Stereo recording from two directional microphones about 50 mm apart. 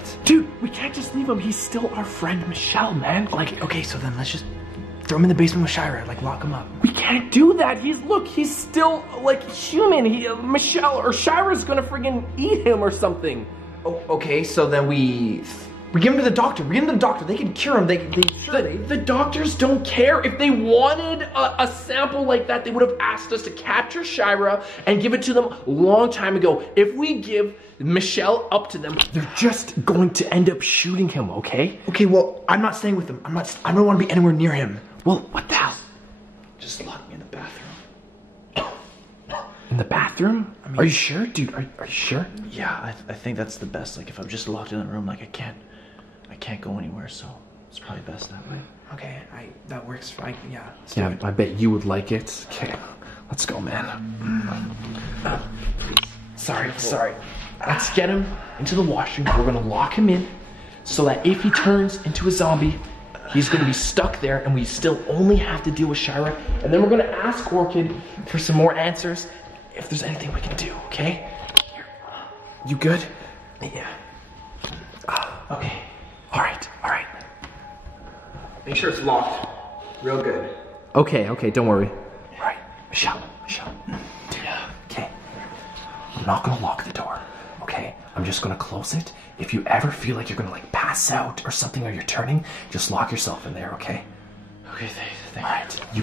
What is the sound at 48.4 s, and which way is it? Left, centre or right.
Speech, right.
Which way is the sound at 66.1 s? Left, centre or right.
Left.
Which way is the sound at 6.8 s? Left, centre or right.
Right.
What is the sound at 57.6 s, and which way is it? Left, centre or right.
Speech, left.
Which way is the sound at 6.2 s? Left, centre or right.
Left.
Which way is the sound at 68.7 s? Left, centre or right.
Left.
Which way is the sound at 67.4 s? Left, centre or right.
Left.